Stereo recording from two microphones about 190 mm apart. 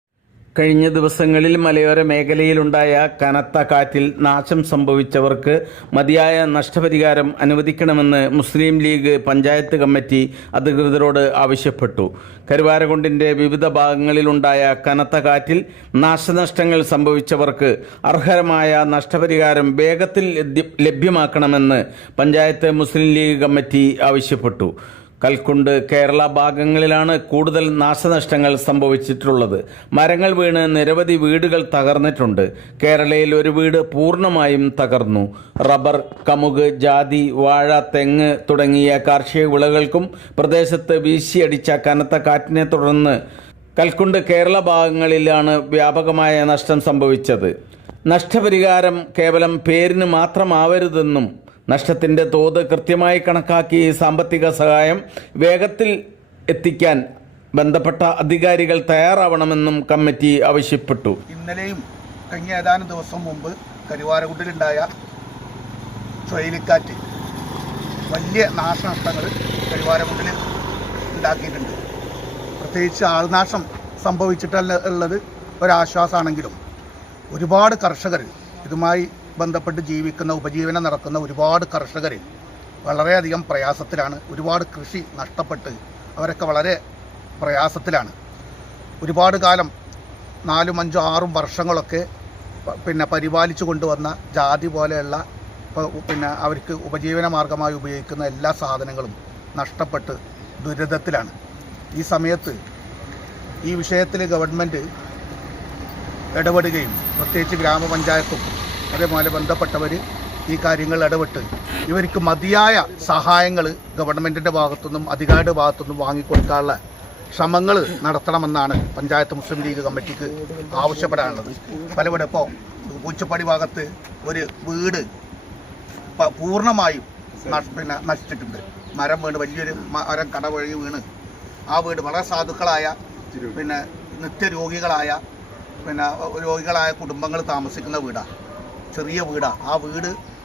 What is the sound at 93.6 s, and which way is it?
A man's voice, 5° right (ahead or behind).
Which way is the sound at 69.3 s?
35° right (ahead or behind).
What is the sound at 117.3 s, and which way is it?
A man's voice, 5° right (ahead or behind).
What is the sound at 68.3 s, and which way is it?
Speech, centre (ahead or behind).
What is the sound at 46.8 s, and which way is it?
A man's voice, 40° right (ahead or behind).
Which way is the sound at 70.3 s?
25° right (ahead or behind).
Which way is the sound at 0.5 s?
45° right (ahead or behind).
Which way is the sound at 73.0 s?
10° left (ahead or behind).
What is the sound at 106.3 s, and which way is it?
A man's voice, 10° left (ahead or behind).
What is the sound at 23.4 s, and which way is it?
A man's voice, 45° right (ahead or behind).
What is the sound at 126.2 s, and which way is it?
A man's voice, 5° left (ahead or behind).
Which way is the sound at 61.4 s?
5° left (ahead or behind).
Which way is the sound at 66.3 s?
Centre (ahead or behind).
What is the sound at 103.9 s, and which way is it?
Speech, 20° left (ahead or behind).